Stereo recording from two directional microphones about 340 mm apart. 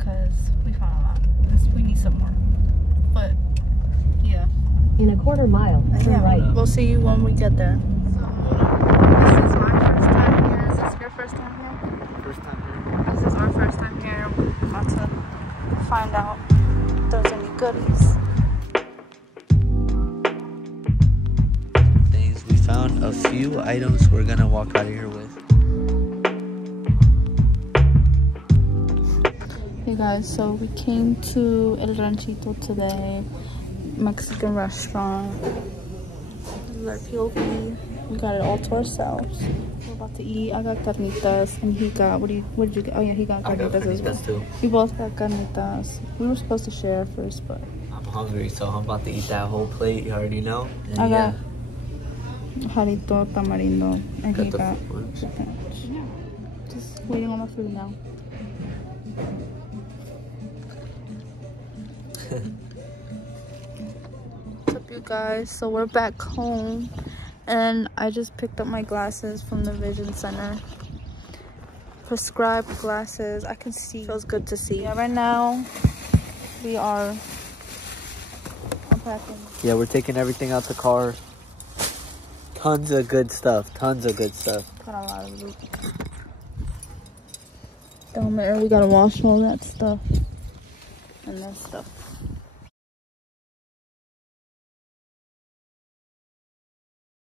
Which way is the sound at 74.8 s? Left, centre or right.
Centre.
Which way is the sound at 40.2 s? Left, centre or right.
Centre.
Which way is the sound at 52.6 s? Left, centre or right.
Centre.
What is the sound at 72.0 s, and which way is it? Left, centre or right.
Speech, centre.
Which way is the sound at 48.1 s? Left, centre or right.
Centre.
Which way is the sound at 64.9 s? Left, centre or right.
Centre.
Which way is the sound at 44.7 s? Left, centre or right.
Centre.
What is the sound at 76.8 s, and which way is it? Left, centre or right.
Speech, centre.